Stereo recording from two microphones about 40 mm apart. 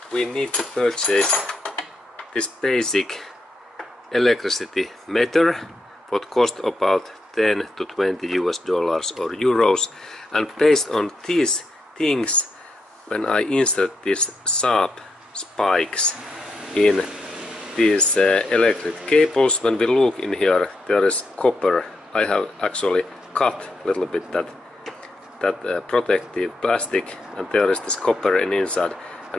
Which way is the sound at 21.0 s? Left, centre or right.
Left.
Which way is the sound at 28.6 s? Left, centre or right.
Left.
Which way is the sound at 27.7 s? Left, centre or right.
Left.